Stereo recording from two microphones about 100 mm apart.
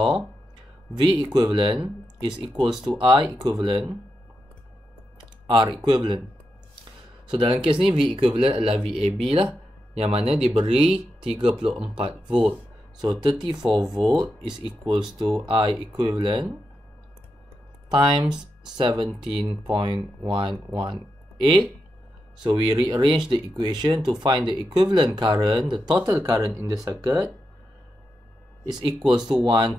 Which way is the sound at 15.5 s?
55° right (ahead or behind).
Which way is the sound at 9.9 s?
85° right.